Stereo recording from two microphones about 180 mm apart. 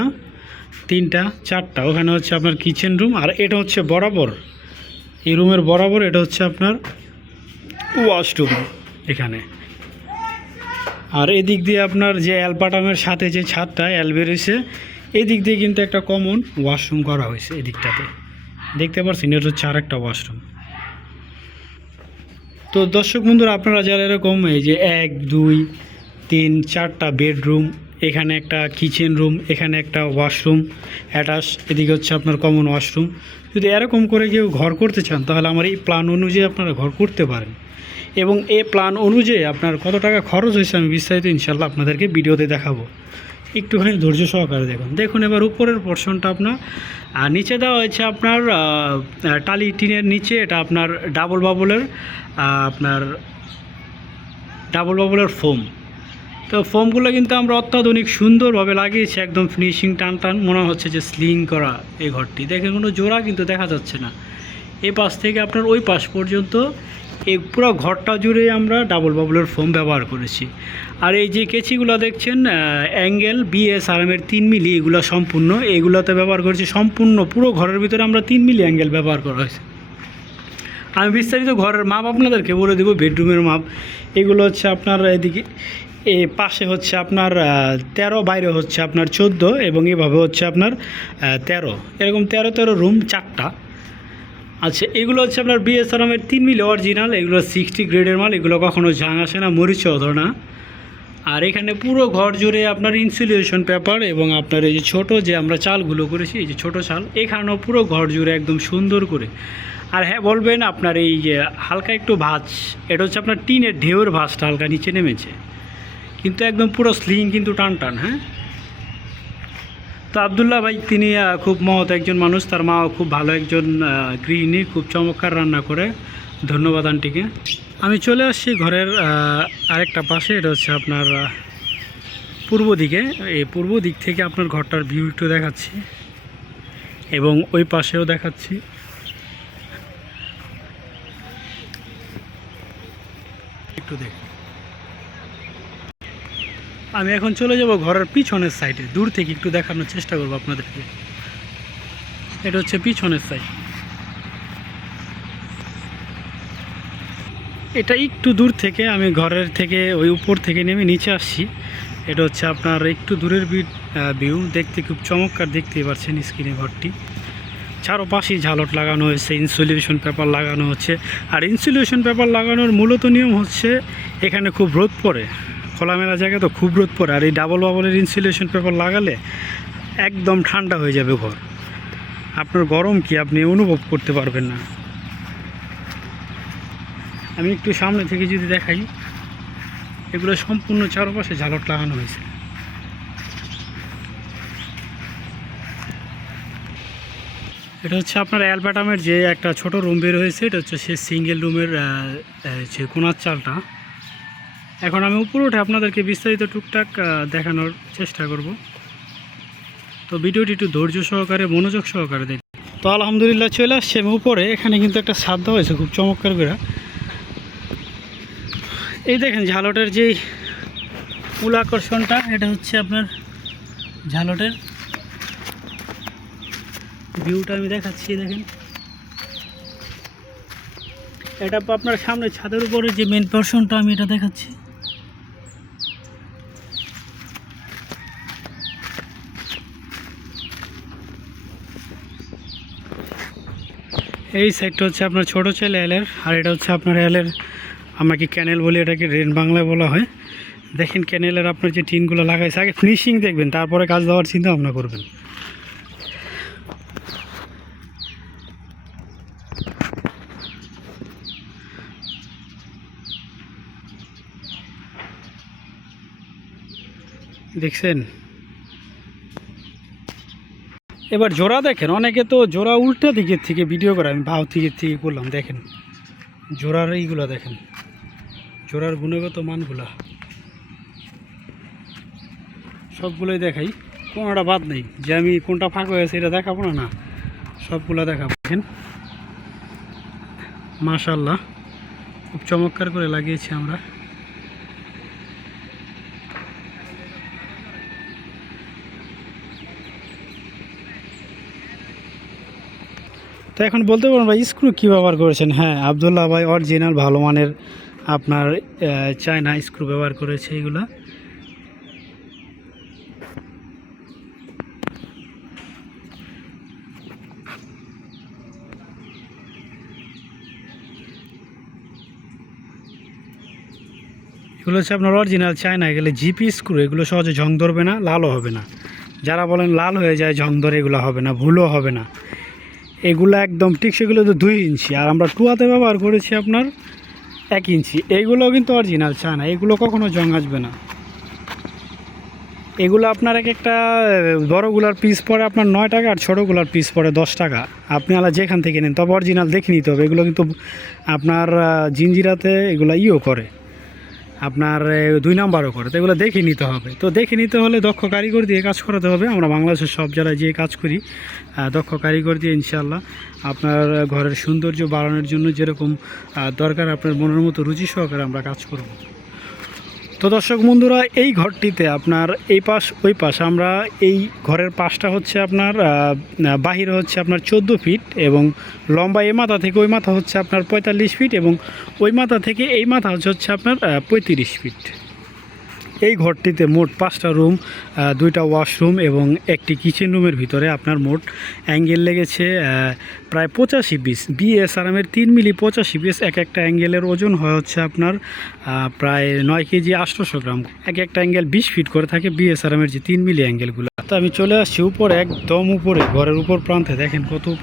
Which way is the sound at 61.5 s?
15° left (ahead or behind).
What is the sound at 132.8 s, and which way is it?
A man's voice, centre (ahead or behind).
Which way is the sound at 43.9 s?
35° right (ahead or behind).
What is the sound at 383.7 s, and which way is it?
Speech, 5° right (ahead or behind).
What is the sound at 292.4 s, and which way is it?
Speech, 5° left (ahead or behind).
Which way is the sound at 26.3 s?
20° right (ahead or behind).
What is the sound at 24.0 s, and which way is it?
Speech, 30° right (ahead or behind).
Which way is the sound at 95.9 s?
10° right (ahead or behind).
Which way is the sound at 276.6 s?
Centre (ahead or behind).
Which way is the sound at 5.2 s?
15° right (ahead or behind).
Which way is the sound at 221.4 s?
Centre (ahead or behind).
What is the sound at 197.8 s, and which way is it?
Speech, centre (ahead or behind).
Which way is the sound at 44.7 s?
15° right (ahead or behind).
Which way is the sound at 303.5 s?
25° right (ahead or behind).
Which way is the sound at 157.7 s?
5° right (ahead or behind).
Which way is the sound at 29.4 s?
15° right (ahead or behind).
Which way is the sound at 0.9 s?
5° right (ahead or behind).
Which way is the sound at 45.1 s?
Centre (ahead or behind).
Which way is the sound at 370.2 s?
15° right (ahead or behind).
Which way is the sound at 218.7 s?
25° right (ahead or behind).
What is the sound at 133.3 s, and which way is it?
Speech, 10° right (ahead or behind).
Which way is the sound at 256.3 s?
5° right (ahead or behind).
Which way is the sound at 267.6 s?
15° left (ahead or behind).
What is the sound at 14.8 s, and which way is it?
Speech, 15° right (ahead or behind).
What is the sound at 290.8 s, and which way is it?
Speech, 5° left (ahead or behind).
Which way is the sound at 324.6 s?
Centre (ahead or behind).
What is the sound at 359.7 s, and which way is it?
Speech, 10° right (ahead or behind).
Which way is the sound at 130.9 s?
Centre (ahead or behind).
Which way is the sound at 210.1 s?
5° left (ahead or behind).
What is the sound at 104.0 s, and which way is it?
Speech, 35° right (ahead or behind).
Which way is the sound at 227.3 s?
Centre (ahead or behind).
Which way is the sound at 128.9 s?
15° left (ahead or behind).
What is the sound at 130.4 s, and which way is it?
Speech, 20° left (ahead or behind).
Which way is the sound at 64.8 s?
10° left (ahead or behind).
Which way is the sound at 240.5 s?
35° left (ahead or behind).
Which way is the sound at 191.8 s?
10° left (ahead or behind).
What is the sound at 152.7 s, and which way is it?
Speech, centre (ahead or behind).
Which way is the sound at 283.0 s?
Centre (ahead or behind).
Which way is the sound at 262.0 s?
25° left (ahead or behind).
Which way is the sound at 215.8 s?
5° right (ahead or behind).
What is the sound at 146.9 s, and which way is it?
Speech, 5° left (ahead or behind).